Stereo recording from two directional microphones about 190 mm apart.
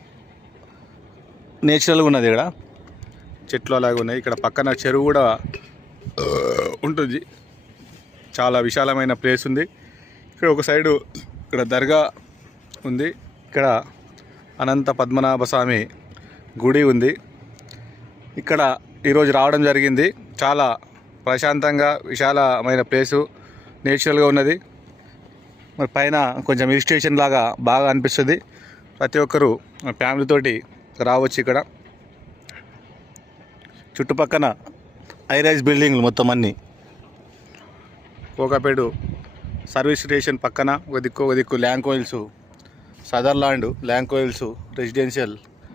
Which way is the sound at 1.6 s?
15° right (ahead or behind).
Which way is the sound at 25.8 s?
15° right (ahead or behind).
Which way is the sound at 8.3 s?
Centre (ahead or behind).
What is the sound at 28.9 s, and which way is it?
Speech, centre (ahead or behind).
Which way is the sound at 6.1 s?
5° left (ahead or behind).